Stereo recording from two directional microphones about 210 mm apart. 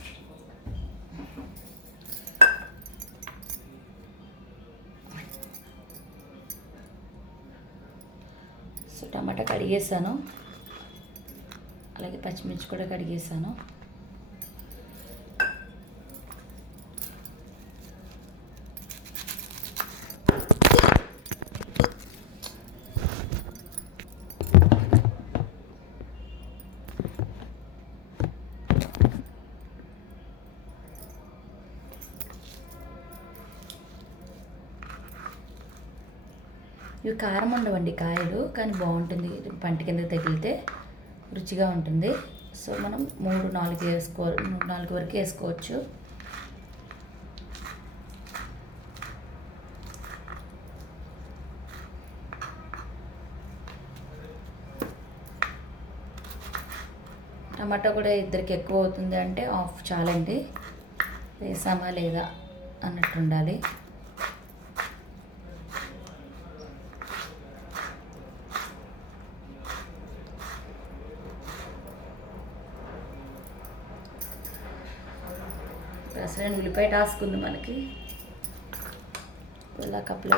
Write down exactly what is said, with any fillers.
So టమాటా కడిగేసాను, అలాగే పచ్చిమిర్చి కూడా కడిగేసాను. ఇవి కారం ఉండవండి కాయలు, కానీ బాగుంటుంది, పంటి కింద తగిలితే రుచిగా ఉంటుంది. సో మనం మూడు నాలుగు వేసుకో మూడు నాలుగు వరకు వేసుకోవచ్చు. టమాటా కూడా ఇద్దరికి ఎక్కువ అవుతుంది అంటే ఆఫ్ చాలండి, వేసామా లేదా అన్నట్టు ఉండాలి. అసలు ఉల్లిపాయ టాస్క్ ఉంది మనకి. ఇలా కప్పులో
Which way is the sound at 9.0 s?
35° right (ahead or behind).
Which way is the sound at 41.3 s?
35° right (ahead or behind).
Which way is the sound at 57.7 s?
40° right (ahead or behind).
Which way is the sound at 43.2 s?
35° right (ahead or behind).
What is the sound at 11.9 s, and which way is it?
A woman's voice, 35° right (ahead or behind).